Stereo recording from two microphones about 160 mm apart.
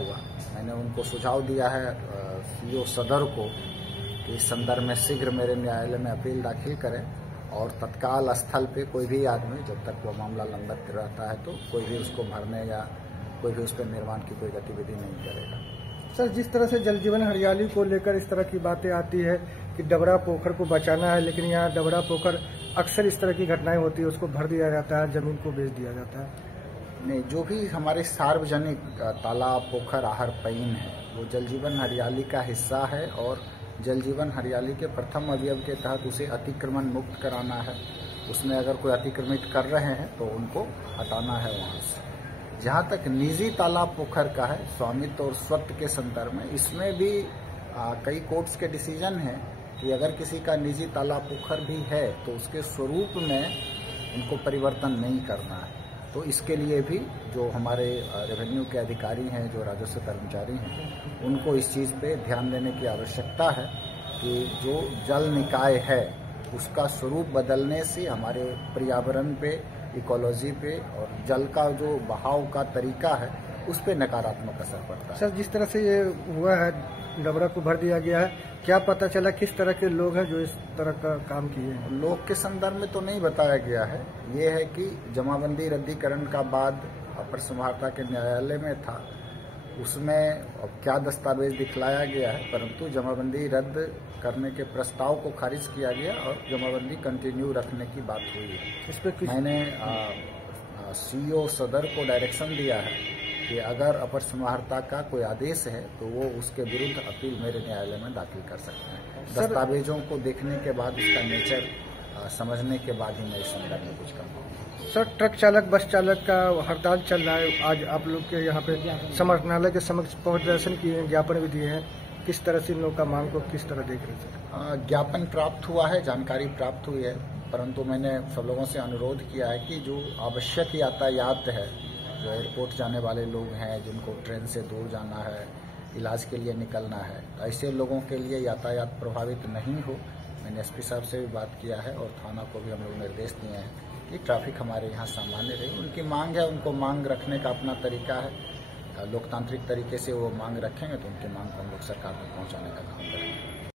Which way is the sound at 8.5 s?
15° right (ahead or behind).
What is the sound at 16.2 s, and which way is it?
A man's voice, 20° left (ahead or behind).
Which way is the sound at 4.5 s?
5° right (ahead or behind).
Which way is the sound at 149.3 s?
Centre (ahead or behind).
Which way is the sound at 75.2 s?
5° left (ahead or behind).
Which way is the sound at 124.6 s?
5° right (ahead or behind).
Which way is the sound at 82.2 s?
15° right (ahead or behind).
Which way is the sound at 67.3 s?
15° right (ahead or behind).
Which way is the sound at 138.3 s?
5° right (ahead or behind).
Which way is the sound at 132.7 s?
10° right (ahead or behind).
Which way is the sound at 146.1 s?
Centre (ahead or behind).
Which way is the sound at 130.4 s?
5° right (ahead or behind).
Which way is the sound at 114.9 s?
Centre (ahead or behind).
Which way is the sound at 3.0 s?
10° right (ahead or behind).